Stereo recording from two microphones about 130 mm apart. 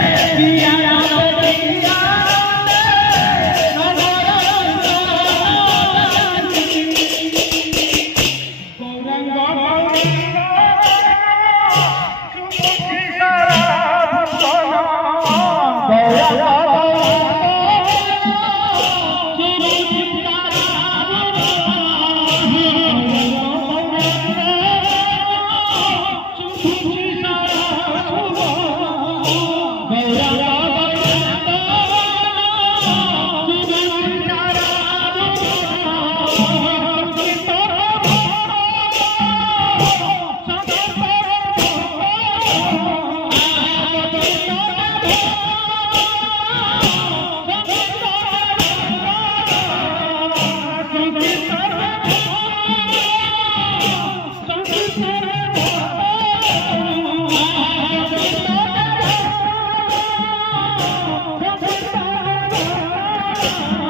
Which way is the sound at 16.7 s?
5° left (ahead or behind).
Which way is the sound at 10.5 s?
85° left.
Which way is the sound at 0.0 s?
20° left (ahead or behind).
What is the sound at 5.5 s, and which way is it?
Music, 50° left (ahead or behind).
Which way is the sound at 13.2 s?
Centre (ahead or behind).